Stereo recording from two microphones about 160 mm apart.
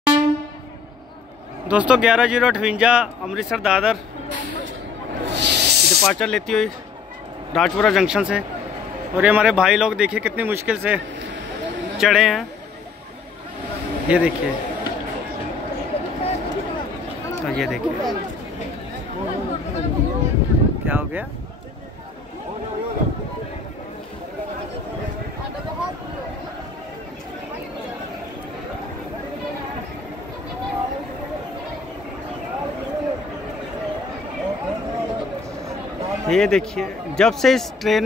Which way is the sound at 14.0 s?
5° right (ahead or behind).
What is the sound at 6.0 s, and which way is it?
Speech, 5° left (ahead or behind).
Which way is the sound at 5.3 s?
90° right.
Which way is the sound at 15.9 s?
35° left (ahead or behind).